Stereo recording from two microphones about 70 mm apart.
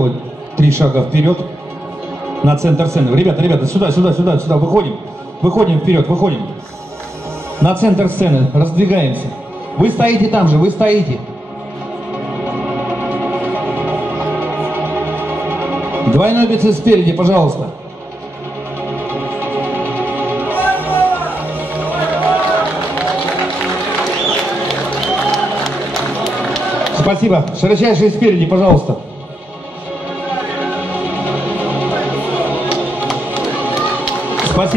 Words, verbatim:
Три шага вперед на центр сцены. Ребята, ребята, сюда, сюда, сюда, сюда. Выходим. Выходим вперед, выходим. На центр сцены. Раздвигаемся. Вы стоите там же, вы стоите. Двойной бицепс спереди, пожалуйста. Спасибо. Широчайшие спереди, пожалуйста. Спасибо.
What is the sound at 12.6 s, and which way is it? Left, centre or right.
Music, right.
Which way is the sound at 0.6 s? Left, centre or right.
Right.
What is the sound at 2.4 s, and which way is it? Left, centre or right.
A man's voice, right.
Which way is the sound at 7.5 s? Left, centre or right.
Right.